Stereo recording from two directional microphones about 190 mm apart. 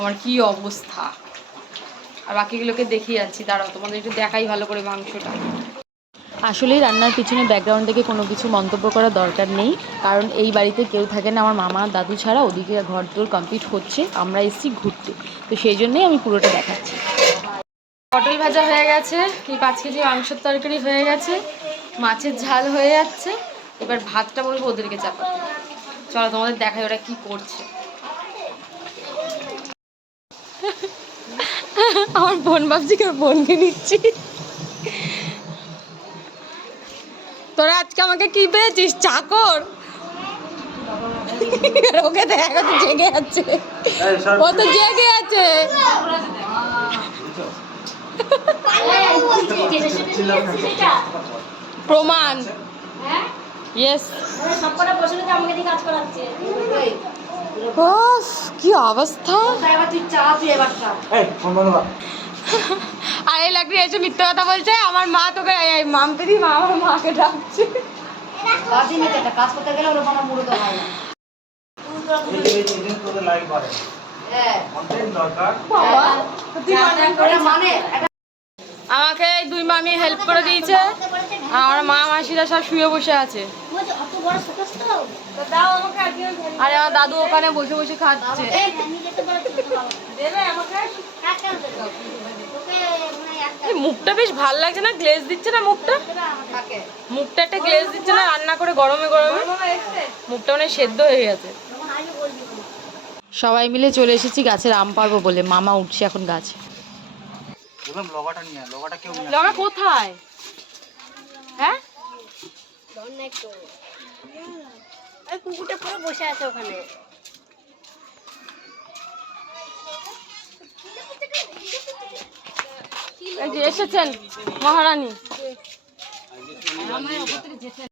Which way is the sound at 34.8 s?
Centre (ahead or behind).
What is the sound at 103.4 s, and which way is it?
Speech, 45° right (ahead or behind).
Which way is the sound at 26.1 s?
5° left (ahead or behind).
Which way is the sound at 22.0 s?
Centre (ahead or behind).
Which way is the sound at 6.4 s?
35° right (ahead or behind).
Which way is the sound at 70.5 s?
5° left (ahead or behind).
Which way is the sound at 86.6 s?
5° right (ahead or behind).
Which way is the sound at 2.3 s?
Centre (ahead or behind).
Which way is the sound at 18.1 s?
5° left (ahead or behind).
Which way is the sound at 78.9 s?
Centre (ahead or behind).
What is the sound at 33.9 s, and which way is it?
A woman's voice, centre (ahead or behind).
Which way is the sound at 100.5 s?
Centre (ahead or behind).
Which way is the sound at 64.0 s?
Centre (ahead or behind).